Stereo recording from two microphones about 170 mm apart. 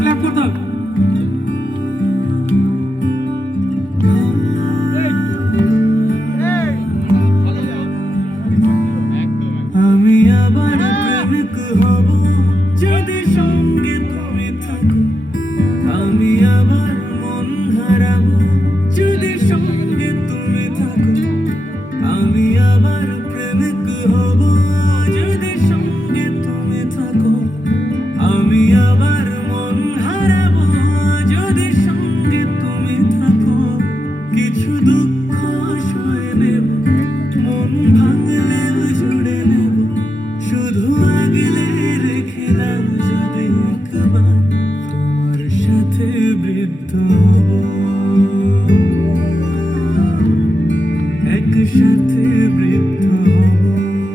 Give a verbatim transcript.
Clap করতে হবে। আমি আবার প্রেমিক হব যদি সঙ্গে তুমি থাকো, আমি আবার মন হারাবো যদি সঙ্গে তুমি থাকো, আমি আবার প্রেমিক হব যদি সঙ্গে তুমি থাকো, আমি আবার মন হারাবো যদি সঙ্গে তুমি থাকো। কিছু দুঃখ সয়ে নেব, মন ভাঙলেও জুড়ে নেব, শুধু আগলে রেখে নাও যদি একবার তোমার সাথে বৃদ্ধ হব, একসাথে বৃদ্ধ হব।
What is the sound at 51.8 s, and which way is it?
Music, 90° left.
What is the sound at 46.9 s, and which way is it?
Music, 90° left.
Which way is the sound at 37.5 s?
90° left.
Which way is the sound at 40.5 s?
90° left.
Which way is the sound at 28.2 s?
90° left.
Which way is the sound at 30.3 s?
90° left.